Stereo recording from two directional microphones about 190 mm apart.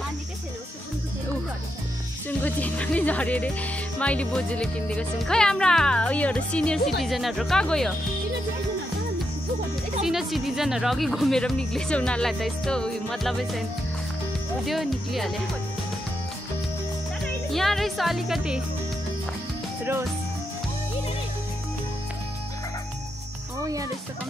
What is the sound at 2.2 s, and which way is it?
Speech, 10° left (ahead or behind).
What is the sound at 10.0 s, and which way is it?
Speech, centre (ahead or behind).